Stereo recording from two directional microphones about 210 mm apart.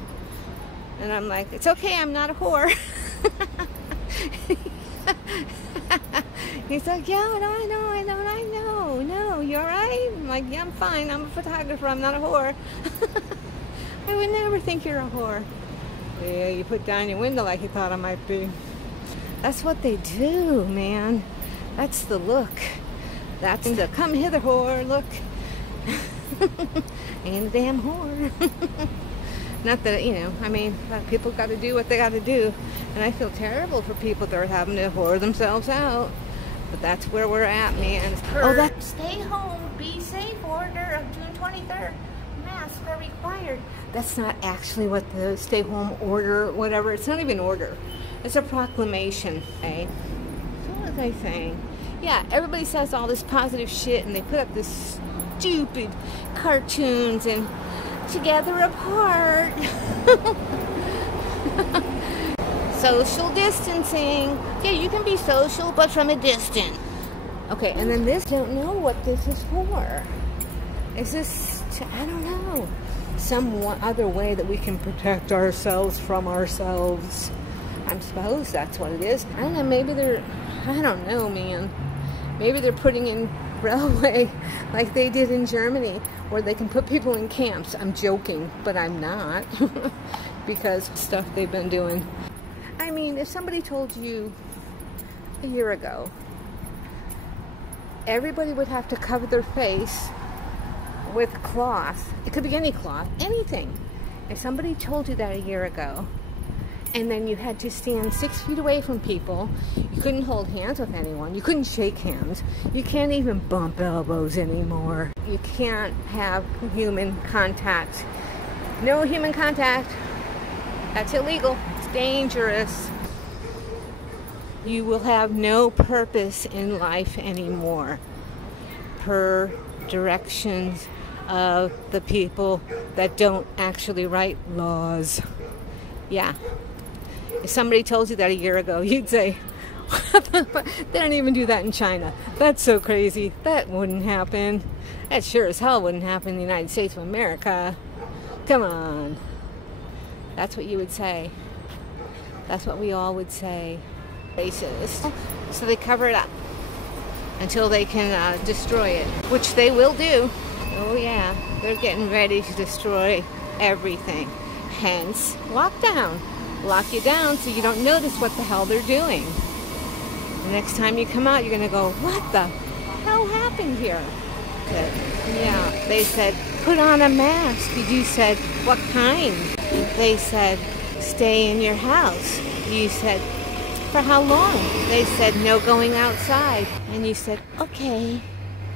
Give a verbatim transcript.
And I'm like, it's okay, I'm not a whore. He's like, yeah, no, I know, I know, I know. No, you all right? I'm like, yeah, I'm fine. I'm a photographer. I'm not a whore. I would never think you're a whore. Yeah, you put down your window like you thought I might be. That's what they do, man. That's the look. That's the come hither whore look. Ain't a damn whore. Not that, you know, I mean, people got to do what they got to do. And I feel terrible for people that are having to whore themselves out. But that's where we're at, man. Oh, that stay home, be safe order of June twenty-third. Masks are required. That's not actually what the stay home order, whatever. It's not even order. It's a proclamation. Okay? So what was I saying? Yeah, everybody says all this positive shit and they put up this stupid cartoons and together apart. Social distancing. Yeah, you can be social, but from a distance. Okay, and then this, I don't know what this is for. Is this, to, I don't know, some other way that we can protect ourselves from ourselves. I suppose that's what it is. I don't know, maybe they're, I don't know, man. Maybe they're putting in railway like they did in Germany, where they can put people in camps. I'm joking, but I'm not. Because stuff they've been doing. I mean, if somebody told you a year ago, everybody would have to cover their face with cloth. It could be any cloth, anything. If somebody told you that a year ago, and then you had to stand six feet away from people, you couldn't hold hands with anyone, you couldn't shake hands, you can't even bump elbows anymore, you can't have human contact. No human contact. That's illegal. It's dangerous. You will have no purpose in life anymore, per directions of the people that don't actually write laws. Yeah. If somebody told you that a year ago, you'd say, what the fuck? They don't even do that in China. That's so crazy. That wouldn't happen. That sure as hell wouldn't happen in the United States of America. Come on. That's what you would say. That's what we all would say. Racist. So they cover it up until they can uh, destroy it, which they will do. Oh yeah, they're getting ready to destroy everything. Hence, lockdown. Lock you down so you don't notice what the hell they're doing. The next time you come out, you're going to go, what the hell happened here? Okay. Yeah, they said, put on a mask. You said, what kind? They said, stay in your house. You said, for how long? They said, no going outside. And you said, okay.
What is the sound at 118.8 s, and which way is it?
Speech, 10° left (ahead or behind).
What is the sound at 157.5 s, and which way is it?
Speech, 40° left (ahead or behind).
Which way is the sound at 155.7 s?
30° left (ahead or behind).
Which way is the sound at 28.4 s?
40° left (ahead or behind).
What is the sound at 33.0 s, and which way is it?
Speech, 45° left (ahead or behind).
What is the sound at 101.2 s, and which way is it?
Speech, 10° left (ahead or behind).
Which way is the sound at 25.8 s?
35° left (ahead or behind).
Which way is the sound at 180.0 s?
25° left (ahead or behind).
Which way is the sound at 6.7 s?
35° left (ahead or behind).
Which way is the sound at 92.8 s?
15° left (ahead or behind).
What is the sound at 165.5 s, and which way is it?
Speech, 25° left (ahead or behind).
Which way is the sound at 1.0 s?
30° left (ahead or behind).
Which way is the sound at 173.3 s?
25° left (ahead or behind).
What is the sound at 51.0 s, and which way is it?
Speech, 35° left (ahead or behind).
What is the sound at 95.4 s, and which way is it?
Speech, 15° left (ahead or behind).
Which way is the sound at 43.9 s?
20° left (ahead or behind).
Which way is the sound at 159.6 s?
40° left (ahead or behind).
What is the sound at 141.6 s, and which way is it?
Speech, 20° left (ahead or behind).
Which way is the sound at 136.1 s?
30° left (ahead or behind).